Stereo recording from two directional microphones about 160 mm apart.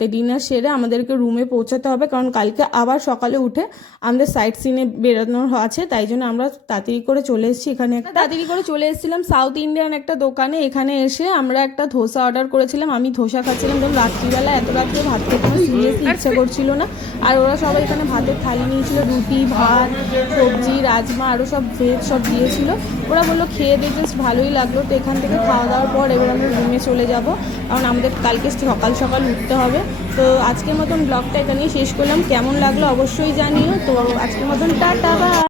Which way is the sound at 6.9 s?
20° left (ahead or behind).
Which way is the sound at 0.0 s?
25° left (ahead or behind).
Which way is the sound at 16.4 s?
35° left (ahead or behind).